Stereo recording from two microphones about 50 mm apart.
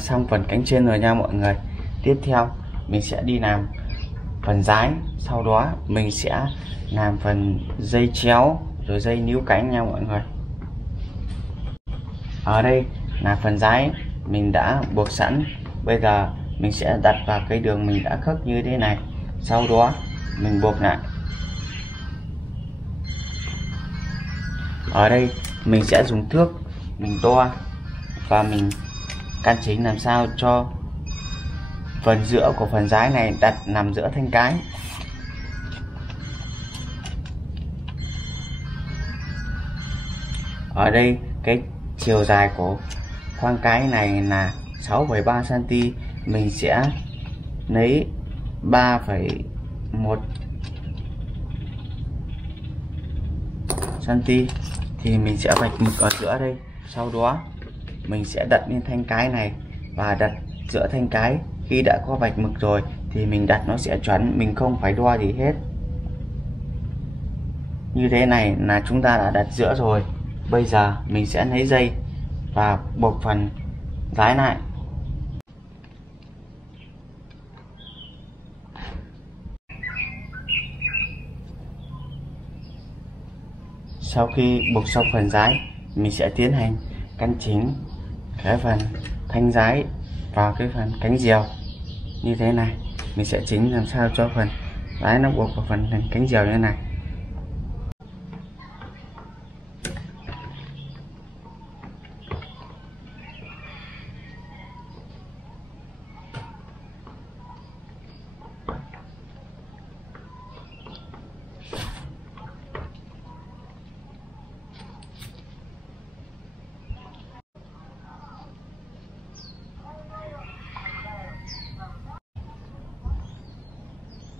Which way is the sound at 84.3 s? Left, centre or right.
Right.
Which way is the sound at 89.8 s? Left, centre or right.
Right.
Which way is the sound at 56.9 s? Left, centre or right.
Centre.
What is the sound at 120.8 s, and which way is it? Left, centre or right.
Vehicle, right.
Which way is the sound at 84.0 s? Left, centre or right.
Right.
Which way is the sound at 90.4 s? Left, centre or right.
Right.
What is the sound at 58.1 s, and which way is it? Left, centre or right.
A man's voice, right.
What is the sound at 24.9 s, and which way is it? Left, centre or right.
Speech, right.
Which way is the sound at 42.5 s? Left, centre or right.
Right.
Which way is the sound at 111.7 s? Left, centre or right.
Right.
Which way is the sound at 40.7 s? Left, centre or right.
Right.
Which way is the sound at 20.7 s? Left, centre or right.
Right.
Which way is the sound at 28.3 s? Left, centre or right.
Right.